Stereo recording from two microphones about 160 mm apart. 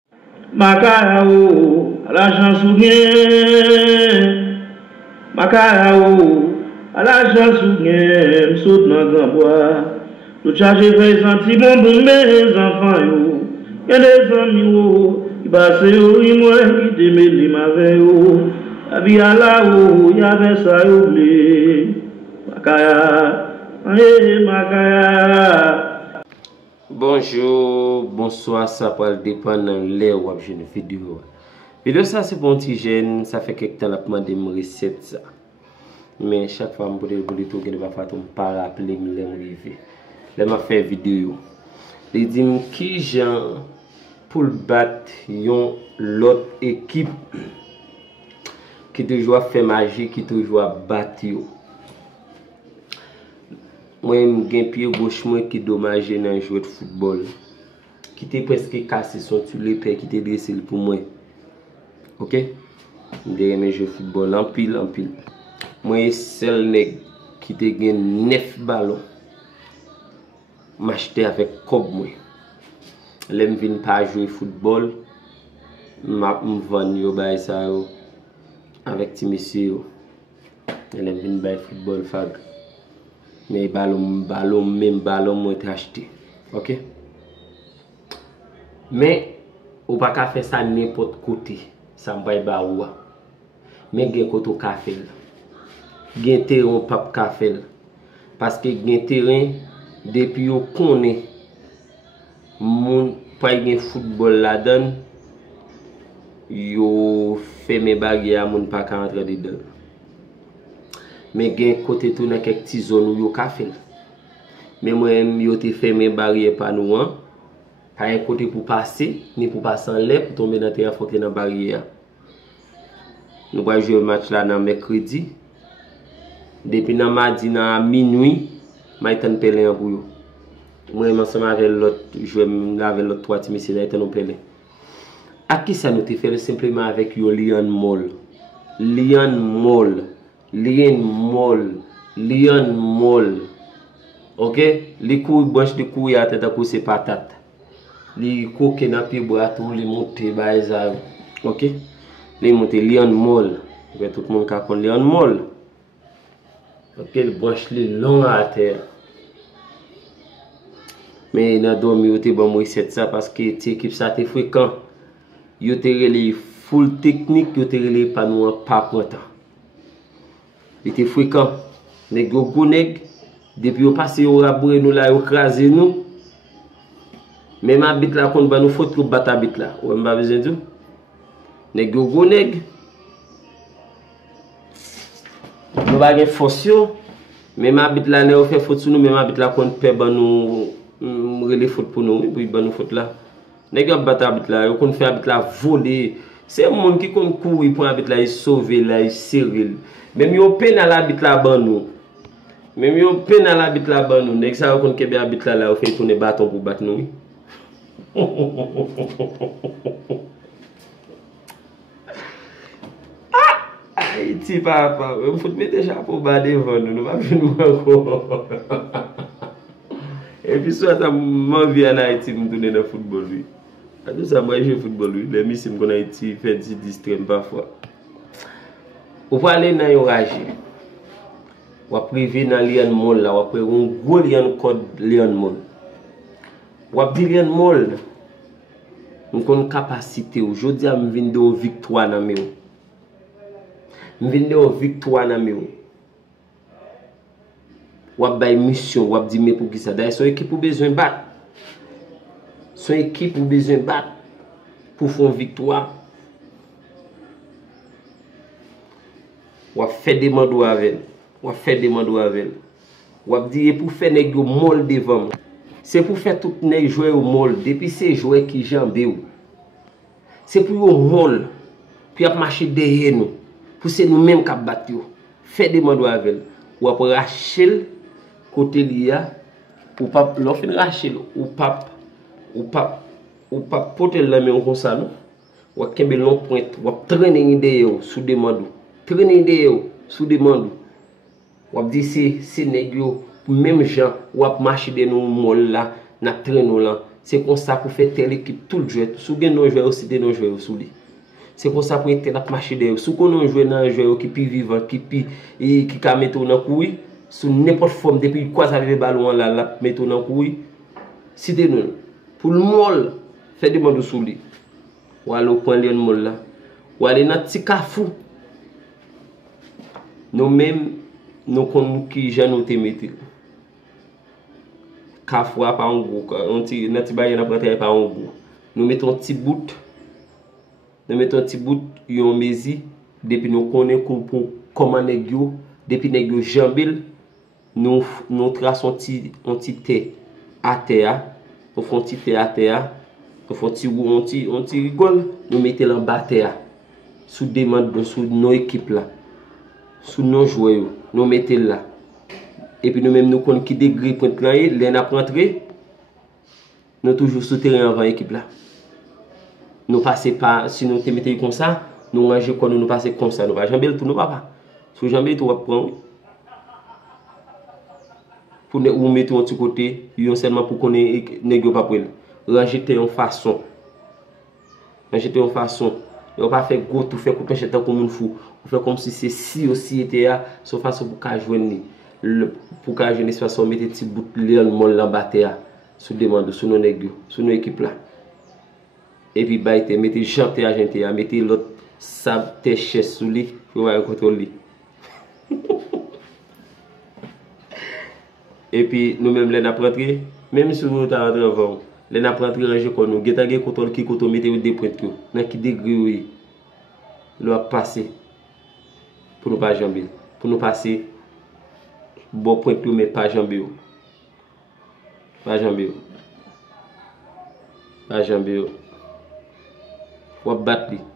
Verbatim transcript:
Macao, la chansonnière, Macao, la chansonnière, saute dans le grand bois. Tout chargé fait sentir bon pour mes enfants, yo. Y'a des amis, yo, qui passent, yo, et moi qui démêlent ma yo. La vie à la haut, y'avait ça, yo, blé. Macaya, eh, Macaya. Bonjour, bonsoir, ça peut dépendre de l'air ou de la vidéo. Vidéo ça c'est bon petit jeune, ça fait quelques temps la demande de recette ça. Mais chaque fois je peux dire tout que ne va pas pas rappeler me l'arriver. Là m'a fait vidéo. Il dit qui gens pour battre yon l'autre équipe qui toujours fait magie, qui toujours battre yo. Moi, j'ai un pied gauche qui est dommagé dans un jeu de football. Qui était presque cassé son tulipé, qui était dressé pour moi. Ok? J'ai un jeu de football en pile, en pile. Moi, seul nèg qui était gagné neuf ballons. M'acheter avec cob moi. Là, je viens pas jouer football. Je vends yo bay ça yo avec ti monsieur. Là, je viens bay football fag. Mais ballon, ballon, même ballon, moi acheté. Ok? Mais, on ne peut pas faire ça n'importe côté. Ça ne va pas ou. Mais il y a un côté café. Il y a un terrain pas café. Parce que il y a un terrain, depuis qu'on connaît, mon pas de football là-dedans, yo fait mes bagages, mon pas rentrer dedans. Mais gen côté tout dans quelques petites zones où yo ka fait. Mais moi yo te fait mes barrières pas nous hein. Pas un côté pour passer, ni pour passer en l'air pour tomber dans terre fonter dans barrière. Nous va jouer match là dans mercredi. Depuis dans mardi dans minuit, m'a été pelé en pour yo. Moi ensemble avec l'autre jouer avec l'autre trois petits messieurs là été nous pelé. À qui ça nous te fait simplement avec yo Lian Moll. Lian Moll. Lian Moll, Lian Moll, ok? Les couilles branches de couilles à tête à coups c'est patate. Les couilles dans pied bras tout les monter baïsa, ok? Les monter Lian Moll, tout le monde qui connaît Lian Moll, ok? Les branches les longs à terre. Mais dans dormi yo te bon moi c'est ça parce que l'équipe ça te fréquent. Yo te relé full technique, yo te relé pas nous pas content. Il était fréquent. Les gros nèg depuis au passé au raboué nous là au craser nous. Même habite là qu'on va nous faut trop battre habite là. On pas besoin de tout. Les gros nèg nous pas gain force yo. Même habite là les fait faute sur nous même habite là qu'on peut ban nous relé faute pour nous puis ban nous faute là. Les gars battre habite là qu'on fait habite là voler. C'est un monde qui comme courir pour habiter là, il sauver là, il serrer. Même yo peine à l'habiter là ban nous. Même yo peine à l'habiter là ban nous. Nek ça qu'on kebe habiter là là, on fait tourner bâton pour battre nous. Ay, ti papa, eu vou meter já pro bar devando, não vai vir numa cor. E puis soit ça m'en vient en Haïti me tourner dans football lui. À tout ça moi joue football lui, les missi me connait Haïti fait des distraits parfois. Ou va aller dans orage. Ou privé dans Lion Mall là, ou après un gros Lion code Lion Mall. Ou dit Lion Mall. On connait capacité aujourd'hui à me venir de victoire dans mes. Je viens de victoire dans mes. Ou a une mission, ou a dit mais pour qui ça? D'ailleurs, son équipe a besoin de battre. Son équipe a besoin de battre pour faire une victoire. Ou a fait des mandats avec elle. Ou a fait des mandats avec elle. Ou a dit pour faire des molles devant. C'est pour faire tout les jouer au molle. Depuis ces joueurs qui jambent. C'est pour au molle. Puis à marcher derrière nous. Pour c'est nous-mêmes qui battent. Faire des mandats avec elle. Ou après racher côté liya ou pas l'offre racher ou pas ou pas ou pas porter la main comme ça non ou kembe long point ou traîner idée sous demande traîner idée sous demande ou dit c'est c'est négio même gens ou marcher de nous mol là na traîner là c'est comme ça pour faire telle équipe tout le jeu sous gain nos joueurs aussi de nos joueurs sous lui. C'est comme ça pour être la marcher derrière. Si on joue dans un joueur qui est vivant, qui est qui peut mettre dans couille, sous n'importe forme, depuis quoi ça le ballon là, là mettre dans couille, si de nous. Pour le molle, fait des bandes sous lui. Ou aller au point de molle là. Ou aller dans petit cafou. Nous-mêmes, nous connaissons qui j'ai noté mettre. Cafou pas en gros. On petit bail n'a pas pas en gros. Nous mettons un petit bout. Nous mettons un petit bout yon mezi depuis nous connaissons comment négio depuis négio jambil nous nous traçons petit un petit thé à terre nous font petit thé à terre nous font petit on petit on petit rigole nous mettons en bas terre sous demande sous nos équipes là sous nos joueurs nous mettons là et puis nous même nous connaissons qui degré point là les n'a rentré nous toujours sous terrain avant équipe là. Nous passons pas, si nous te mettons comme ça, nous rangeons quand nous passons comme ça. Nous ne jamais le tout, nous papa. Si jamais tu vas prendre, pour nous mettre un petit côté, seulement pour qu'on ait négocié pas pour elle. Ranger en façon. Ranger en façon. On va faire gros tout faire couper jeter comme une fou. On fait comme si c'est si aussi était là, sauf façon pour qu'à joindre pour qu'à joindre espace on mettre petit bout de lion molle là battre sous demande sous nos négociés, sous nos équipes là. Et puis bah te mettez chanter à gente à mettez l'autre sable tes chaises sous lui pour avoir contrôle. Et puis nous même les n'a rentré même si vous ta rentré avant les n'a rentré ranger comme nous geta gé contrôle qui contrôle mettez des points que dans qui degré oui le passer pour nous pas jamber pour nous passer bon point que mais pas jamber pas jamber pas jamber ou battre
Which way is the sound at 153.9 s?
15° left (ahead or behind).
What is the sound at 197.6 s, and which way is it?
A man's voice, 10° left (ahead or behind).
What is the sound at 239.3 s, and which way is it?
Speech, 15° left (ahead or behind).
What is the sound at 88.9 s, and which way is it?
Speech, 15° left (ahead or behind).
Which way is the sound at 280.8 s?
20° left (ahead or behind).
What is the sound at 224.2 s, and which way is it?
A man's voice, 5° left (ahead or behind).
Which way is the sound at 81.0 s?
15° left (ahead or behind).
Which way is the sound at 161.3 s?
10° left (ahead or behind).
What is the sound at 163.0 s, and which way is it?
Speech, 10° left (ahead or behind).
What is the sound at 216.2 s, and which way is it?
A man's voice, 20° left (ahead or behind).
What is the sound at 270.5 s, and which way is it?
A woman's voice, 10° left (ahead or behind).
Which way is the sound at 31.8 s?
10° left (ahead or behind).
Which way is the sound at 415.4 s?
Centre (ahead or behind).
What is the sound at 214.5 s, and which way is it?
A man's voice, 5° left (ahead or behind).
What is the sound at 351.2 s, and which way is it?
A man's voice, 5° left (ahead or behind).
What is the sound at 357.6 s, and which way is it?
A man's voice, 15° left (ahead or behind).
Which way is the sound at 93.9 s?
20° left (ahead or behind).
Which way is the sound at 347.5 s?
10° left (ahead or behind).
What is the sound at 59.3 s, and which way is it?
Speech, 5° left (ahead or behind).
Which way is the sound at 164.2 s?
10° left (ahead or behind).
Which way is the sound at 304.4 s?
10° left (ahead or behind).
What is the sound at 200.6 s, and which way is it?
A man's voice, 10° left (ahead or behind).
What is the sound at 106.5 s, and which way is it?
Speech, 15° left (ahead or behind).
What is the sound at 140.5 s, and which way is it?
Speech, 15° left (ahead or behind).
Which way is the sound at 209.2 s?
15° left (ahead or behind).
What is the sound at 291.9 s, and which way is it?
A man's voice, 15° left (ahead or behind).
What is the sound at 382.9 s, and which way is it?
Speech, 5° left (ahead or behind).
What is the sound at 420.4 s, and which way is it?
Speech, 5° left (ahead or behind).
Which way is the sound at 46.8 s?
5° left (ahead or behind).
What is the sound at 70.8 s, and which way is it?
Speech, 5° left (ahead or behind).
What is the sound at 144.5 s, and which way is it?
Speech, 10° left (ahead or behind).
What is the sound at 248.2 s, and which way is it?
Speech, 10° left (ahead or behind).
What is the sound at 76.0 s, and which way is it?
Speech, 15° left (ahead or behind).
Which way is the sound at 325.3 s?
5° left (ahead or behind).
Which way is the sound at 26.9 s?
5° left (ahead or behind).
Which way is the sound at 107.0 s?
Centre (ahead or behind).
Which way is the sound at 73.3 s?
15° left (ahead or behind).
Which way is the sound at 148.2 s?
10° left (ahead or behind).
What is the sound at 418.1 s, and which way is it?
Speech, centre (ahead or behind).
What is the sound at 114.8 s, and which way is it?
Speech, 10° left (ahead or behind).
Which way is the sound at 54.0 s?
10° left (ahead or behind).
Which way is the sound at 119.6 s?
15° left (ahead or behind).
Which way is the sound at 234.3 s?
5° left (ahead or behind).